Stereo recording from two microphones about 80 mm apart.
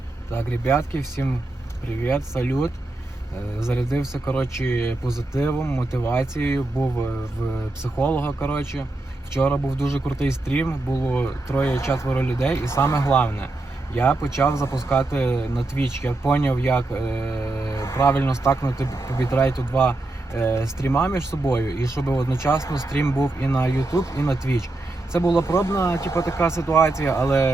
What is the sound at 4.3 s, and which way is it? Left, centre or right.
Speech, left.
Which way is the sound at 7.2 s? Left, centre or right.
Left.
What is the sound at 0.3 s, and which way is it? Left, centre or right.
Speech, left.